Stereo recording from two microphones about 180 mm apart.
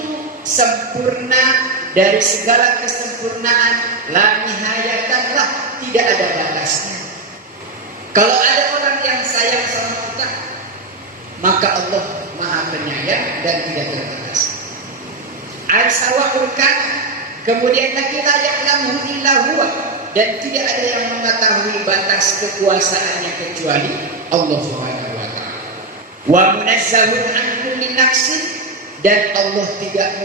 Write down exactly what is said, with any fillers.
sempurna dari segala kesempurnaan, la nihayatanlah, tidak ada batasnya. Kalau ada orang yang sayang sama kita, maka Allah Maha Penyayang dan tidak terbatas. Al-sawa'ul kana, kemudian la kita ya'lamu illa huwa, dan tidak ada yang mengetahui batas kekuasaannya kecuali Allah Subhanahu wa taala. Wa munazzahun an kulli naqsin, dan Allah tidak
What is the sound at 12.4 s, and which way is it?
A man's voice, 50° right (ahead or behind).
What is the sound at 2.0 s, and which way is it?
A man's voice, 45° right (ahead or behind).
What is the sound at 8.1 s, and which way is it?
A man's voice, 45° right (ahead or behind).